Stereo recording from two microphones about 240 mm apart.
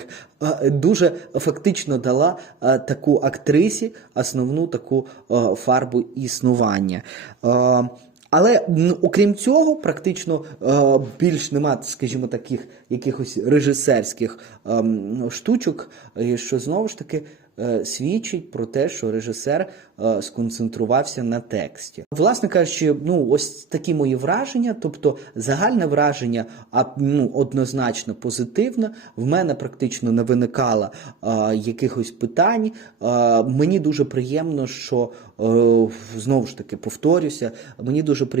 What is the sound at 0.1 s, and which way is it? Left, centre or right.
A man's voice, right.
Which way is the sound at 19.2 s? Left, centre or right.
Right.